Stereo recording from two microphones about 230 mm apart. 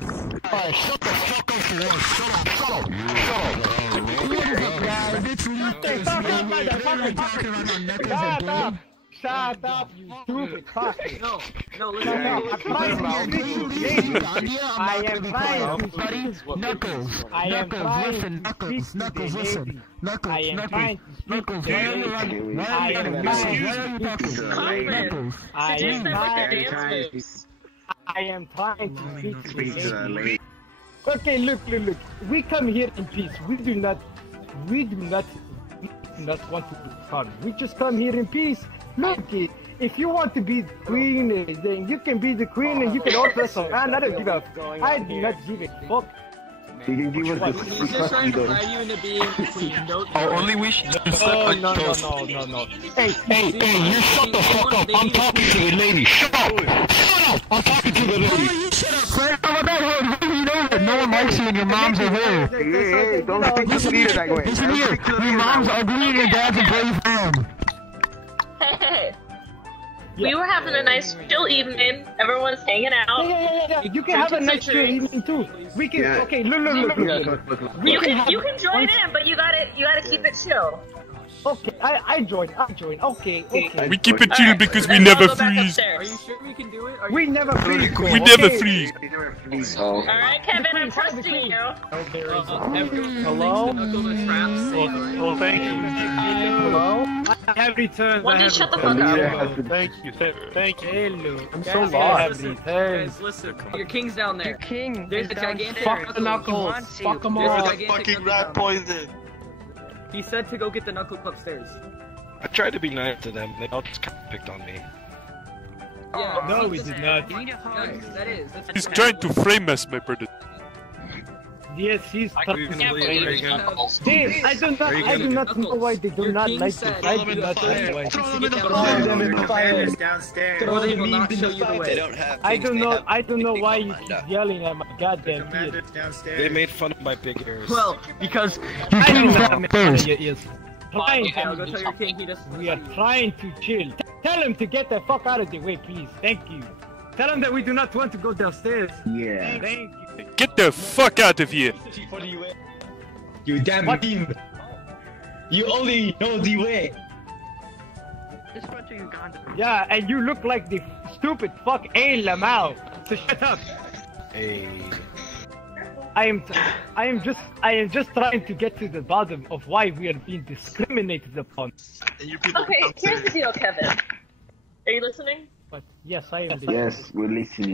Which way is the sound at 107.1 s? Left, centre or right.
Right.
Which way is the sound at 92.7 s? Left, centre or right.
Right.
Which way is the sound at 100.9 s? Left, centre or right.
Left.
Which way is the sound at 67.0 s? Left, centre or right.
Centre.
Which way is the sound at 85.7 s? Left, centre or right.
Left.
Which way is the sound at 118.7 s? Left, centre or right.
Centre.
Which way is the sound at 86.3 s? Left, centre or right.
Right.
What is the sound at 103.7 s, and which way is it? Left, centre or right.
Speech, centre.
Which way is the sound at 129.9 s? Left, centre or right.
Right.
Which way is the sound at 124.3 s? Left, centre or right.
Right.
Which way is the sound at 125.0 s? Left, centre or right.
Centre.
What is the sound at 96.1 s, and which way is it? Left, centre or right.
A woman's voice, centre.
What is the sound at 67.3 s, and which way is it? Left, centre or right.
Music, left.